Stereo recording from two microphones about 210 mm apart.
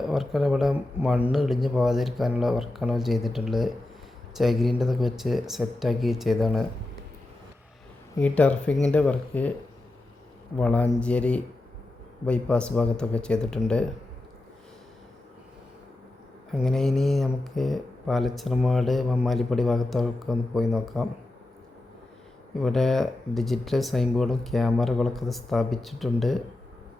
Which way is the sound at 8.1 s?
5° left (ahead or behind).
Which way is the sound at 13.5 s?
5° left (ahead or behind).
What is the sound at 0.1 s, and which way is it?
Speech, centre (ahead or behind).